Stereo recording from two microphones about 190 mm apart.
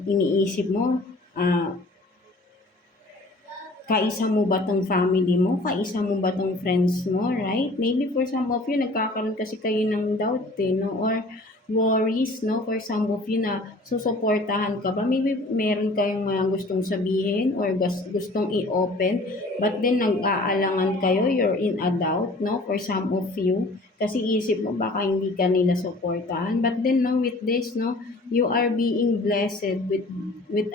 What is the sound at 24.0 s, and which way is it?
Speech, 50° left (ahead or behind).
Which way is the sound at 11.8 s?
45° left (ahead or behind).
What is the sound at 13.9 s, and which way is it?
Speech, 45° left (ahead or behind).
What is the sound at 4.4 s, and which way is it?
Speech, 50° left (ahead or behind).